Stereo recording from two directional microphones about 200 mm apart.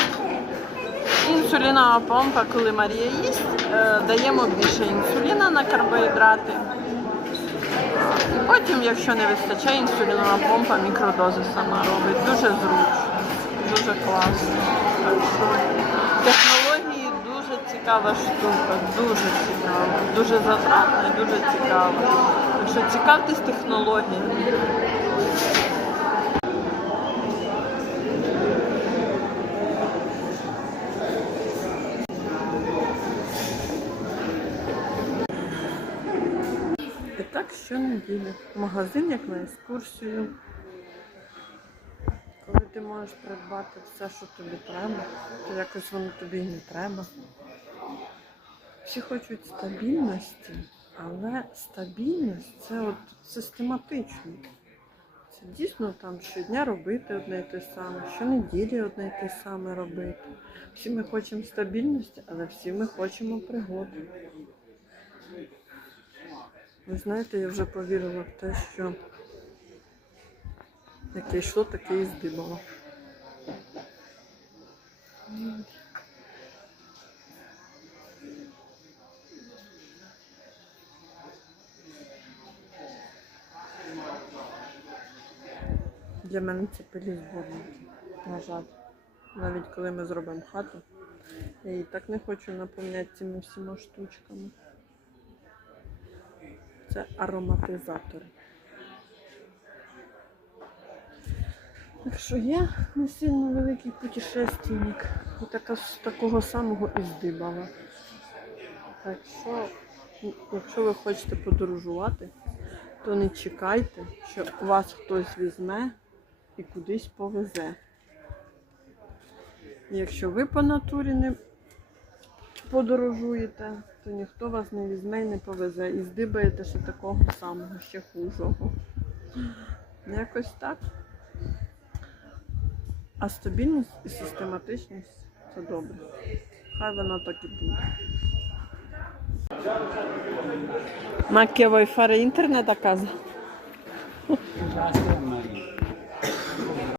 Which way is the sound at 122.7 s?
10° right (ahead or behind).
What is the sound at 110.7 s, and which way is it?
Speech, 20° right (ahead or behind).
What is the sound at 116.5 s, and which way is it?
Speech, 15° right (ahead or behind).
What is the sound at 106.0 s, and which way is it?
Speech, 15° right (ahead or behind).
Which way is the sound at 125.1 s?
10° right (ahead or behind).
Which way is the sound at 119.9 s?
20° right (ahead or behind).